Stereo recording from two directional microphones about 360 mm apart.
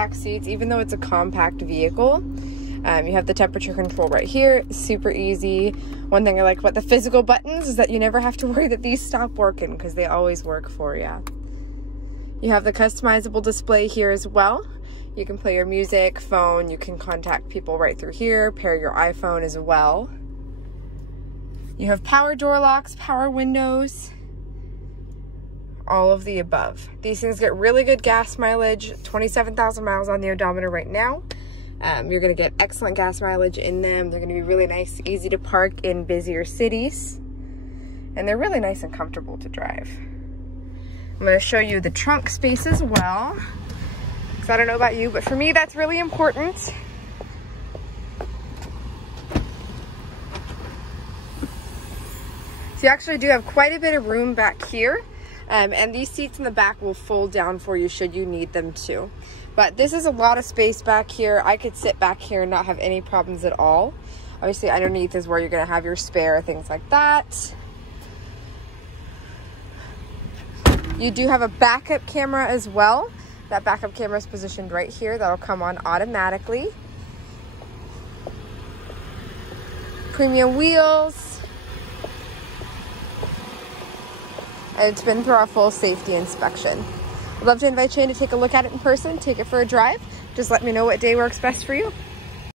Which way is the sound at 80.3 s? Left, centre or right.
Centre.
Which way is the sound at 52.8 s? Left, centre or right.
Centre.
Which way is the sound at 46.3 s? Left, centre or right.
Centre.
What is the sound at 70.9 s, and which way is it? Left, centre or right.
Speech, centre.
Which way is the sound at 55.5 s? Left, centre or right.
Centre.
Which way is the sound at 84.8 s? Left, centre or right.
Centre.